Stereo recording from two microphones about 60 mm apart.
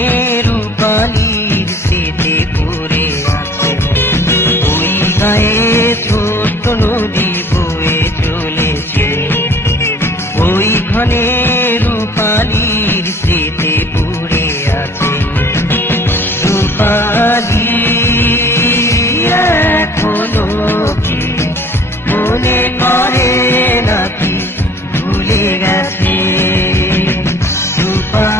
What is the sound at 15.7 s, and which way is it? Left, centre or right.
Music, left.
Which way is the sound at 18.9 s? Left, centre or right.
Left.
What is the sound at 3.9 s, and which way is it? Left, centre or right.
Music, left.